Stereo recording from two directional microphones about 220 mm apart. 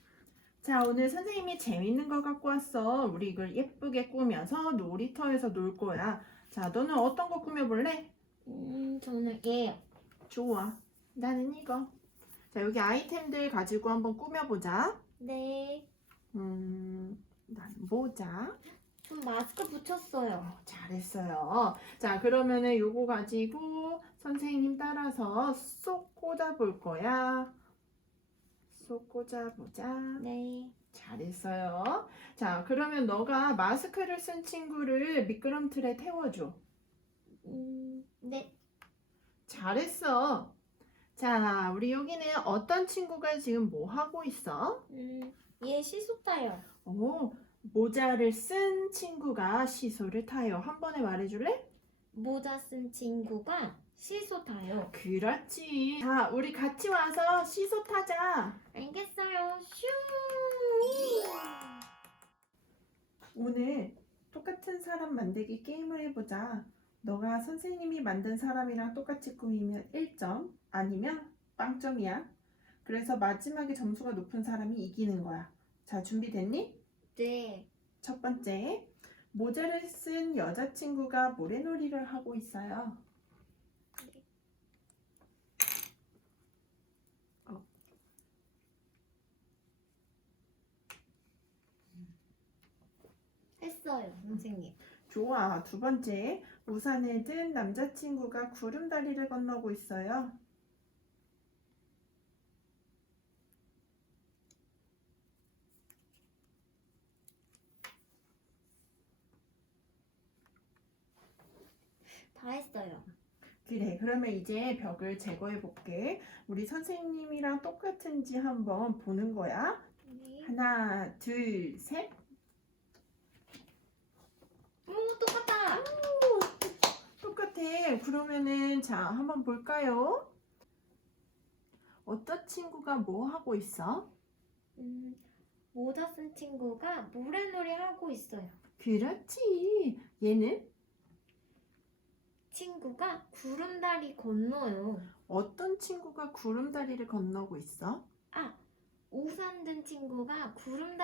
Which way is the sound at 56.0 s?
5° left (ahead or behind).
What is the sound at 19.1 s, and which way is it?
Speech, 25° right (ahead or behind).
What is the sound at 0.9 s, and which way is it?
Speech, 15° left (ahead or behind).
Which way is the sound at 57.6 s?
5° left (ahead or behind).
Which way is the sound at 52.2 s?
25° right (ahead or behind).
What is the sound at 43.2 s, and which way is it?
A woman's voice, 5° left (ahead or behind).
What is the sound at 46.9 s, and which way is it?
Speech, 15° left (ahead or behind).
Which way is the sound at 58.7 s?
25° right (ahead or behind).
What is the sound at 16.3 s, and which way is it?
Speech, 15° left (ahead or behind).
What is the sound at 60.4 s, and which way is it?
Cat, 25° right (ahead or behind).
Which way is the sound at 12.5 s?
15° left (ahead or behind).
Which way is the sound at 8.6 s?
20° right (ahead or behind).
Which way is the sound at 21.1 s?
15° left (ahead or behind).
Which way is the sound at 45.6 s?
25° right (ahead or behind).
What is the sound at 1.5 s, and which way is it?
Speech, centre (ahead or behind).